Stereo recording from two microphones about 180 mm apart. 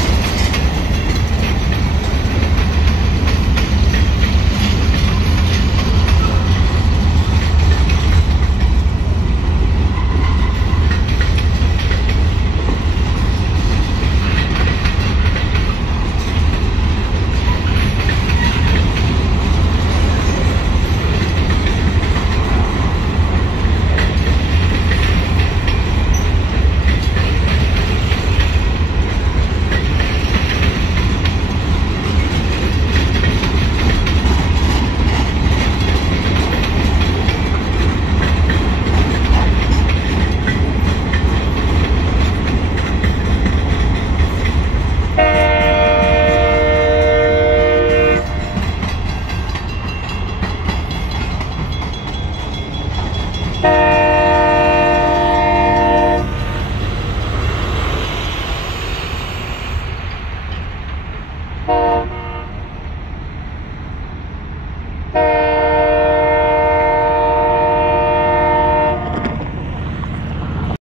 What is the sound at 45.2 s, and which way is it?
Train, 60° left (ahead or behind).